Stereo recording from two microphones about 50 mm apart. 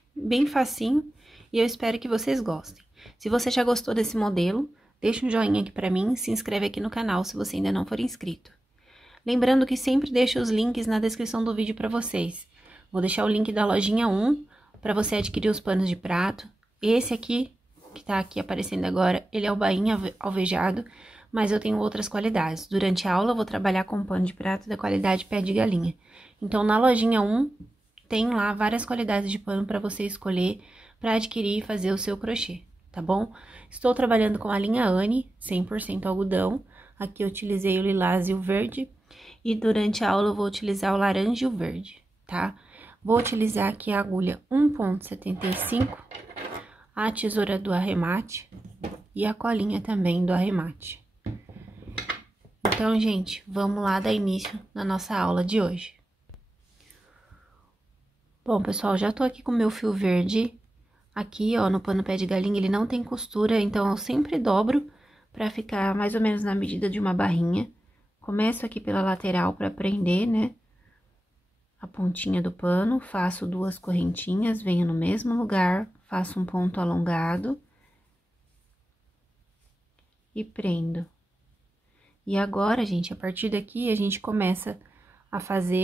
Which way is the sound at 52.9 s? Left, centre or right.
Centre.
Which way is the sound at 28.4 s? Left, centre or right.
Right.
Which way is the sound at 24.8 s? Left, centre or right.
Centre.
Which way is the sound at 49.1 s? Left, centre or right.
Right.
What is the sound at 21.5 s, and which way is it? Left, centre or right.
Speech, centre.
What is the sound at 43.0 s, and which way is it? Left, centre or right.
Speech, right.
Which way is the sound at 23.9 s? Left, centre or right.
Left.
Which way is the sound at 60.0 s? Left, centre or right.
Centre.